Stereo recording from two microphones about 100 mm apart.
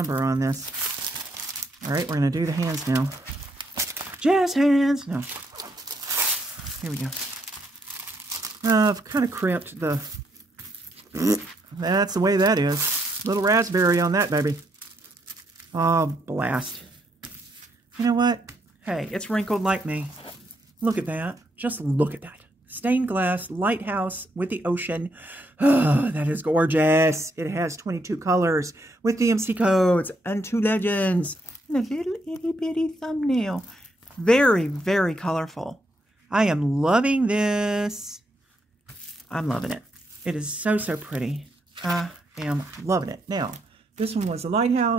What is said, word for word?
number on this. All right, we're going to do the hands now. Jazz hands! No. Here we go. Uh, I've kind of crimped the... That's the way that is. Little raspberry on that, baby. Oh, blast. You know what? Hey, it's wrinkled like me. Look at that. Just look at that. Stained glass lighthouse with the ocean. Oh, that is gorgeous. It has twenty-two colors with D M C codes and two legends. And a little itty bitty thumbnail. Very, very colorful. I am loving this. I'm loving it. It is so, so pretty. I am loving it. Now, this one was the lighthouse.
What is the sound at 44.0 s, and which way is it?
Speech, 85° right.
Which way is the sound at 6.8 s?
15° right (ahead or behind).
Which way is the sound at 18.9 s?
Centre (ahead or behind).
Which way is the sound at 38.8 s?
5° left (ahead or behind).